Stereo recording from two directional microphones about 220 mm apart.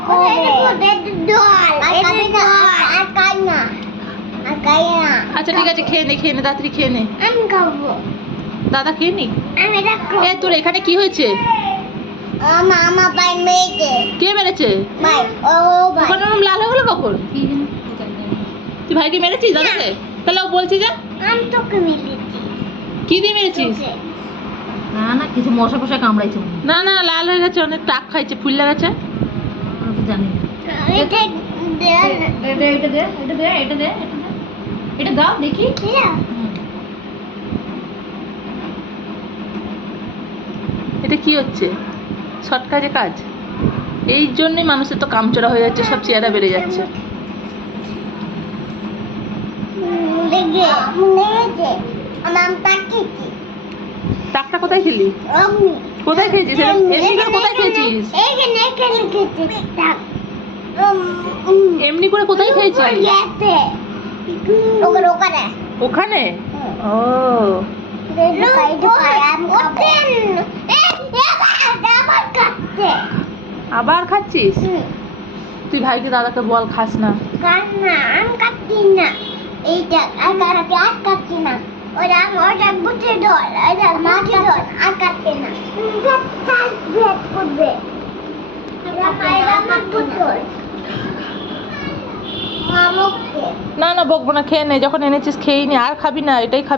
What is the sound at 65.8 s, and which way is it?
A woman's voice, 10° right (ahead or behind).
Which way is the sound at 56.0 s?
10° right (ahead or behind).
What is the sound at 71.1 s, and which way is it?
A child's voice, 25° right (ahead or behind).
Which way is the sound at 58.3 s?
35° right (ahead or behind).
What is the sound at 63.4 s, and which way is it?
A child's voice, 40° right (ahead or behind).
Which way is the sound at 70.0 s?
40° right (ahead or behind).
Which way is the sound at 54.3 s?
10° right (ahead or behind).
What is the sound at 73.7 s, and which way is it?
A woman's voice, 10° right (ahead or behind).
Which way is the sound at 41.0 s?
15° right (ahead or behind).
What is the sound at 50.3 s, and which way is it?
A child's voice, 45° right (ahead or behind).